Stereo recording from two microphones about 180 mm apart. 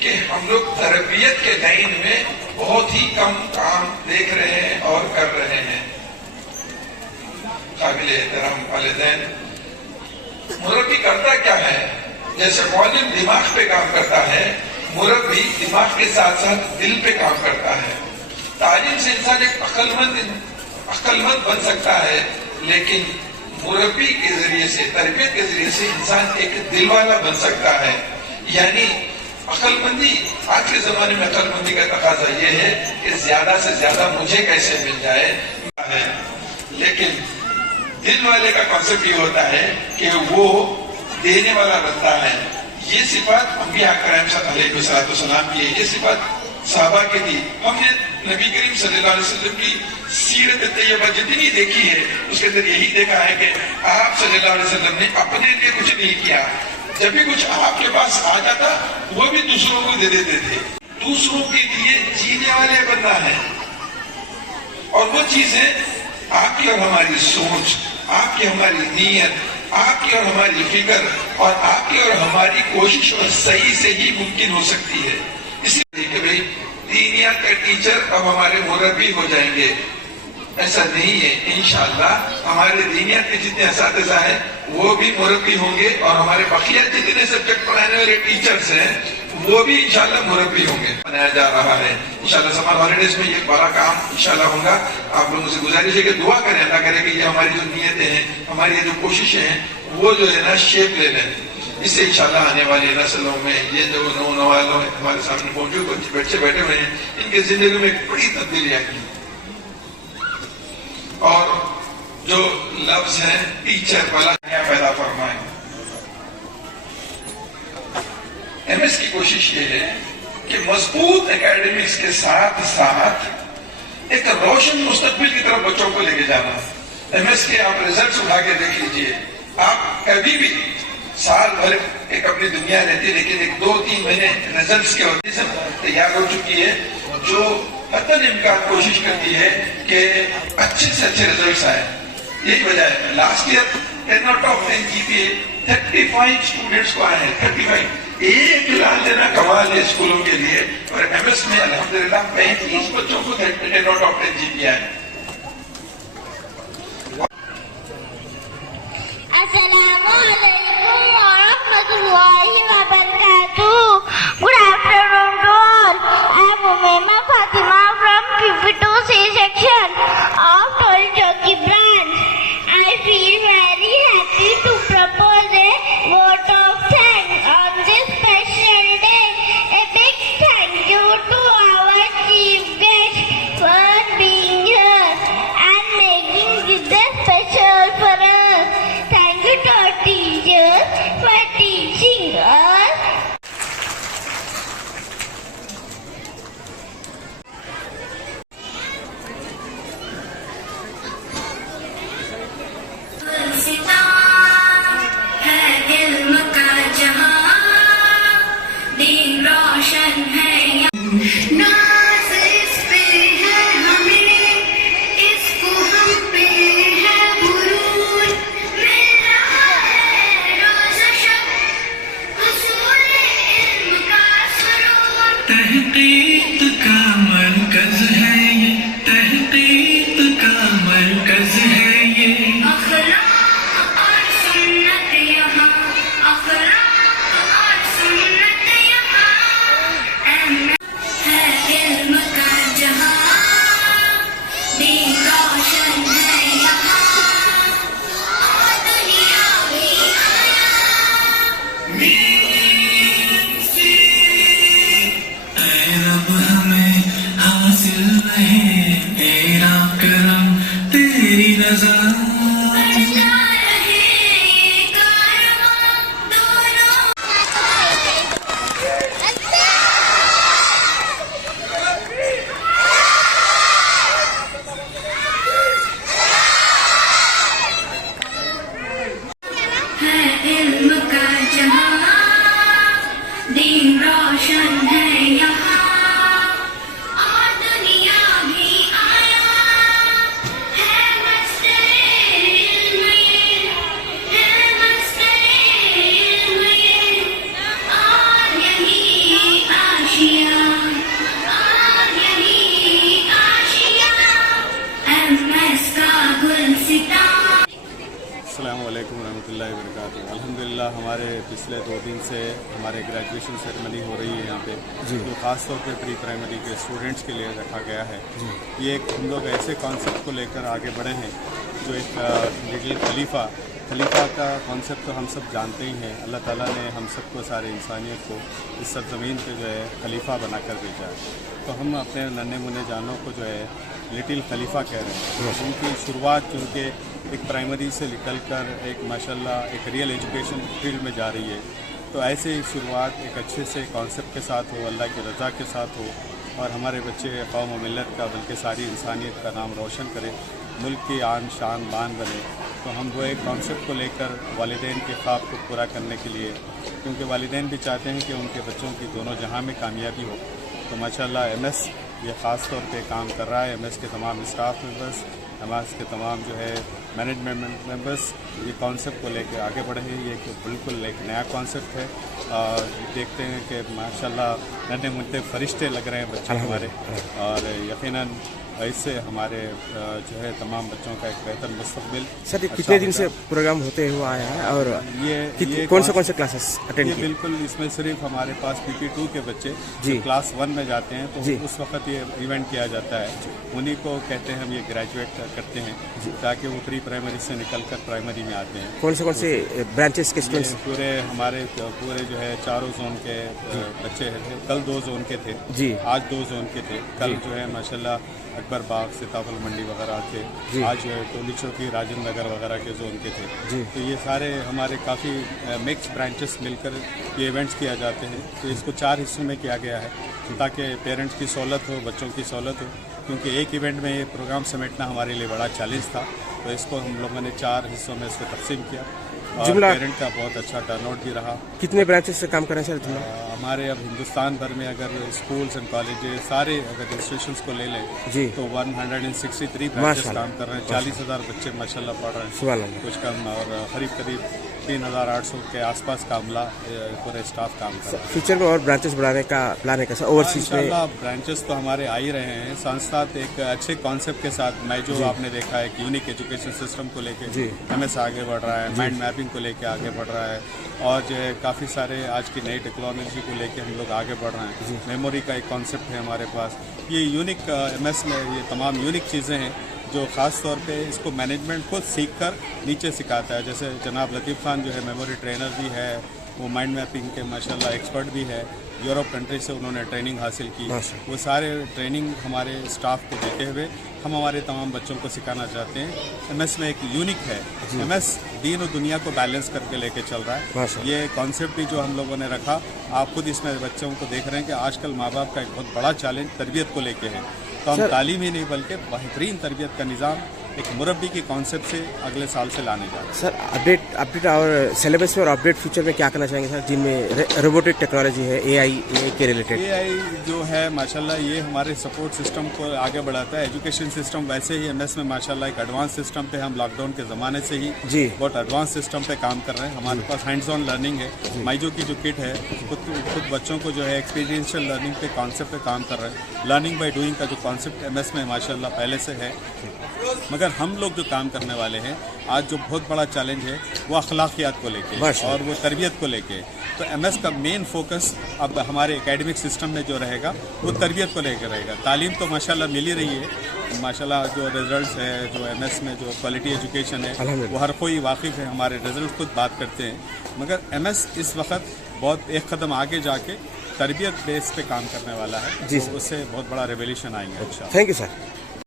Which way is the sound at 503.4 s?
15° left (ahead or behind).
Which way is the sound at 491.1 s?
Centre (ahead or behind).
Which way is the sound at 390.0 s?
10° left (ahead or behind).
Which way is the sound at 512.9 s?
Centre (ahead or behind).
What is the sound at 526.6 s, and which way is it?
A man's voice, centre (ahead or behind).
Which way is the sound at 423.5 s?
Centre (ahead or behind).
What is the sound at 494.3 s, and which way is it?
Speech, centre (ahead or behind).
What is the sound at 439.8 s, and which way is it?
Speech, 5° left (ahead or behind).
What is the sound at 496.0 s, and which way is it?
Speech, centre (ahead or behind).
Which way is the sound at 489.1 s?
Centre (ahead or behind).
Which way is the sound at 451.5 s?
Centre (ahead or behind).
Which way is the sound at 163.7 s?
Centre (ahead or behind).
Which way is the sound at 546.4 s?
Centre (ahead or behind).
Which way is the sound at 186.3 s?
20° right (ahead or behind).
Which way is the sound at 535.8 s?
Centre (ahead or behind).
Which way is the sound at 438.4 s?
15° left (ahead or behind).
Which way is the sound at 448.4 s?
15° left (ahead or behind).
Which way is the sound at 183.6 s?
50° right (ahead or behind).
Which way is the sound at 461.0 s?
Centre (ahead or behind).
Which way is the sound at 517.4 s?
Centre (ahead or behind).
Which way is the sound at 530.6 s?
Centre (ahead or behind).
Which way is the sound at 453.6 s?
Centre (ahead or behind).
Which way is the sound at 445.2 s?
Centre (ahead or behind).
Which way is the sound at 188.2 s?
50° right (ahead or behind).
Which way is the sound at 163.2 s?
15° right (ahead or behind).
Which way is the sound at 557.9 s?
15° left (ahead or behind).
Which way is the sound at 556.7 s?
Centre (ahead or behind).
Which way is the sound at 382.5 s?
15° left (ahead or behind).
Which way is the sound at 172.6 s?
45° right (ahead or behind).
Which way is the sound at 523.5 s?
Centre (ahead or behind).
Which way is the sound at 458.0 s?
Centre (ahead or behind).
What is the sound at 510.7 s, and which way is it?
Speech, centre (ahead or behind).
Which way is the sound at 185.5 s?
25° right (ahead or behind).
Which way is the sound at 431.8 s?
15° left (ahead or behind).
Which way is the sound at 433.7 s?
Centre (ahead or behind).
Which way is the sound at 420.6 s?
Centre (ahead or behind).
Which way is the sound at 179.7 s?
50° right (ahead or behind).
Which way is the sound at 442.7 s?
5° left (ahead or behind).